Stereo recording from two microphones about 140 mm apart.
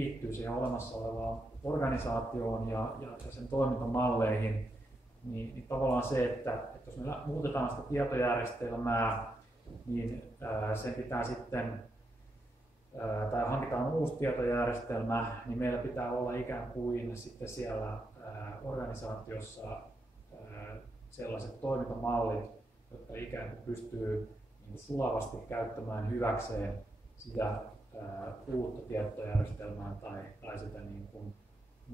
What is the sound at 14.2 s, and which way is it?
Speech, 20° left (ahead or behind).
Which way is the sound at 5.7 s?
15° left (ahead or behind).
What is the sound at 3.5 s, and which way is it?
Speech, 15° left (ahead or behind).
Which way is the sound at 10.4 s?
15° left (ahead or behind).